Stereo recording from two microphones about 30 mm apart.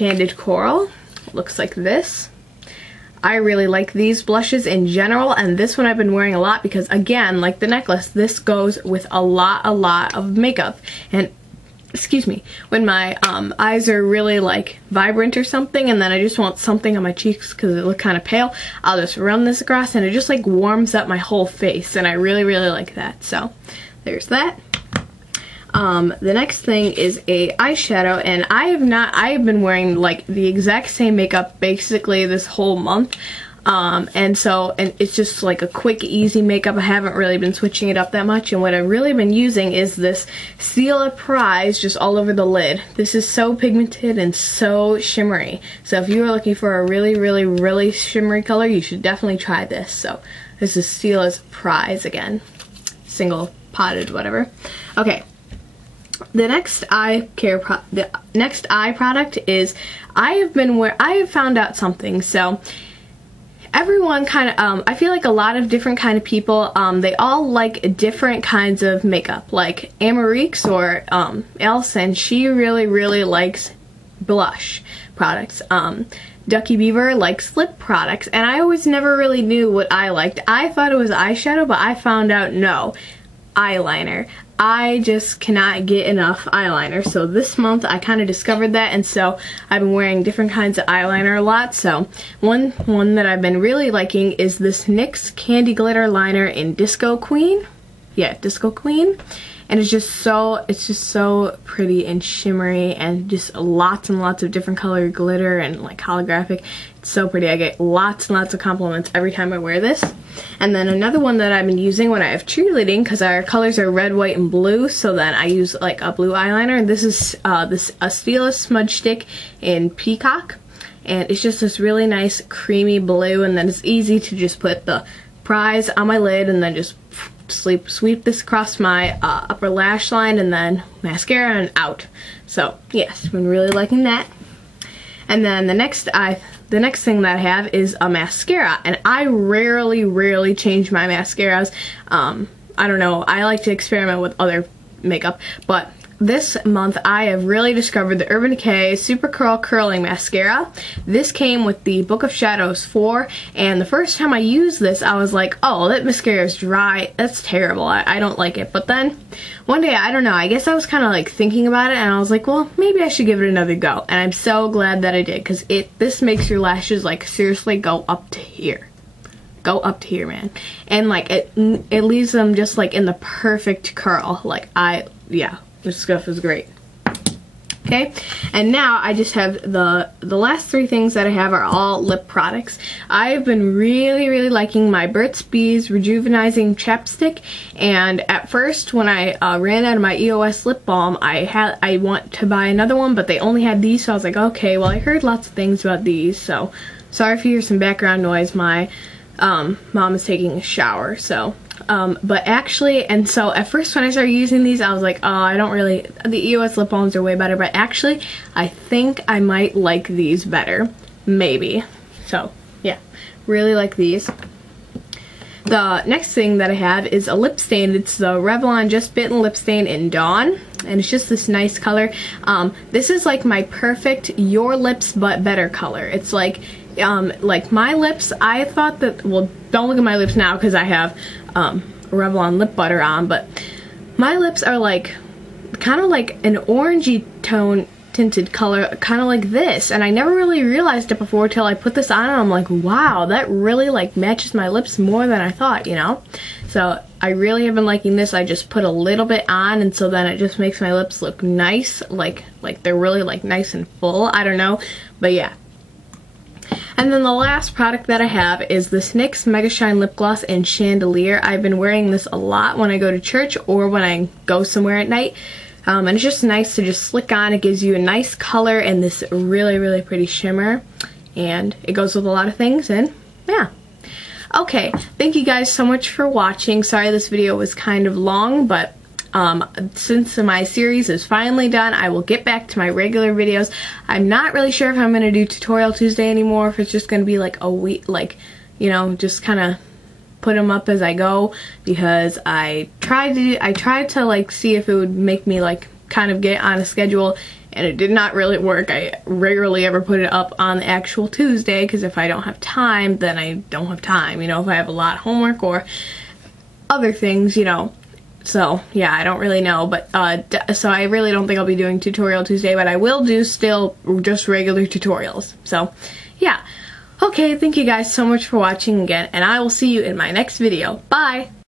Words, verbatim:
Candid Coral. It looks like this. I really like these blushes in general, and this one I've been wearing a lot because, again, like the necklace, this goes with a lot, a lot of makeup. And, excuse me, when my um, eyes are really, like, vibrant or something, and then I just want something on my cheeks because they look kind of pale, I'll just run this across, and it just, like, warms up my whole face, and I really, really like that. So, there's that. Um, the next thing is a eyeshadow, and I have not, I have been wearing like the exact same makeup basically this whole month, um, and so, and it's just like a quick, easy makeup. I haven't really been switching it up that much, and what I've really been using is this Stila Prize just all over the lid. This is so pigmented and so shimmery, so if you are looking for a really, really, really shimmery color, you should definitely try this. So, this is Stila's Prize again, single potted, whatever. Okay. The next eye care pro the next eye product is I have been where I have found out something. So everyone kind of um I feel like a lot of different kind of people um they all like different kinds of makeup. Like Amarique or um Alison, she really really likes blush products. Um Ducky Beaver likes lip products, and I always never really knew what I liked. I thought it was eyeshadow, but I found out no, eyeliner. I just cannot get enough eyeliner, so this month I kind of discovered that, and so I've been wearing different kinds of eyeliner a lot. So one one that I've been really liking is this N Y X Candy Glitter Liner in Disco Queen. Yeah, Disco Queen. And it's just so, it's just so pretty and shimmery, and just lots and lots of different color glitter and like holographic. It's so pretty. I get lots and lots of compliments every time I wear this. And then another one that I've been using when I have cheerleading, because our colors are red, white, and blue, so then I use like a blue eyeliner. And this is uh, this a Stila Smudge Stick in Peacock, and it's just this really nice creamy blue, and then it's easy to just put the Prize on my lid and then just sleep sweep this across my uh, upper lash line, and then mascara and out. So yes, been really liking that. And then the next I the next thing that I have is a mascara, and I rarely rarely change my mascaras. um, I don't know, I like to experiment with other makeup, but this month I have really discovered the Urban Decay Super Curl Curling Mascara. This came with the Book of Shadows four, and the first time I used this I was like, oh, that mascara is dry, that's terrible, I, I don't like it. But then one day, I don't know, I guess I was kind of like thinking about it, and I was like, well, maybe I should give it another go, and I'm so glad that I did, because it this makes your lashes like seriously go up to here. go up to here, man. And like it it leaves them just like in the perfect curl. Like I yeah, this stuff is great. Okay, and now I just have the the last three things that I have are all lip products. I've been really really liking my Burt's Bees Rejuvenizing Chapstick, and at first when I uh, ran out of my E O S lip balm, I had I want to buy another one, but they only had these, so I was like, okay, well I heard lots of things about these, so sorry if you hear some background noise. My um, mom is taking a shower, so. Um, but actually, and so at first when I started using these, I was like, oh, I don't really, the E O S lip balms are way better, but actually, I think I might like these better, maybe. So, yeah, really like these. The next thing that I have is a lip stain. It's the Revlon Just Bitten Lip Stain in Dawn, and it's just this nice color. Um, this is like my perfect Your Lips But Better color. It's like, um, like my lips, I thought that, well, don't look at my lips now because I have um, Revlon lip butter on, but my lips are like, kind of like an orangey tone tinted color, kind of like this, and I never really realized it before till I put this on, and I'm like, wow, that really like matches my lips more than I thought, you know? So I really have been liking this. I just put a little bit on, and so then it just makes my lips look nice, like like they're really like nice and full. I don't know, but yeah. And then the last product that I have is this N Y X Mega Shine Lip Gloss in Chandelier. I've been wearing this a lot when I go to church or when I go somewhere at night. Um, and it's just nice to just slick on. It gives you a nice color and this really, really pretty shimmer. And it goes with a lot of things, and yeah. Okay, thank you guys so much for watching. Sorry this video was kind of long, but um, since my series is finally done, I will get back to my regular videos. I'm not really sure if I'm going to do Tutorial Tuesday anymore, if it's just going to be like a week, like, you know, just kind of put them up as I go, because I tried to I tried to like see if it would make me like kind of get on a schedule, and it did not really work. I rarely ever put it up on the actual Tuesday, because if I don't have time, then I don't have time, you know, if I have a lot of homework or other things, you know. So yeah, I don't really know, but uh, so I really don't think I'll be doing Tutorial Tuesday, but I will do still just regular tutorials. So yeah. Okay, thank you guys so much for watching again, and I will see you in my next video. Bye!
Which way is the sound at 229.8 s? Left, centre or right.
Right.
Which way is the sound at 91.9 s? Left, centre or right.
Right.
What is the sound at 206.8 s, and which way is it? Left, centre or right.
A woman's voice, right.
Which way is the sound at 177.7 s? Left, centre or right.
Right.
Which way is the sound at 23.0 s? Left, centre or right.
Right.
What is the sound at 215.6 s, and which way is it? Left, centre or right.
A woman's voice, right.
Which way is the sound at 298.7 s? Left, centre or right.
Right.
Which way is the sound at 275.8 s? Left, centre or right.
Right.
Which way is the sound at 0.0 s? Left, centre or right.
Right.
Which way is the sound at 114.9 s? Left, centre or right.
Right.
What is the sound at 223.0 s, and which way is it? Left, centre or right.
A woman's voice, right.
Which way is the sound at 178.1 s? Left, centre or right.
Right.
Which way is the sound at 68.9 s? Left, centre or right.
Right.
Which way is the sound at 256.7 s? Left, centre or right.
Right.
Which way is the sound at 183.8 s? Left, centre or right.
Right.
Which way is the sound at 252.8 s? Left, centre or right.
Right.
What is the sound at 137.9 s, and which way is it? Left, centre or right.
Speech, right.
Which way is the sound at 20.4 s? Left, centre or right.
Right.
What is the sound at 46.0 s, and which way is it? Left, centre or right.
Speech, right.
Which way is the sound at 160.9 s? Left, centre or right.
Right.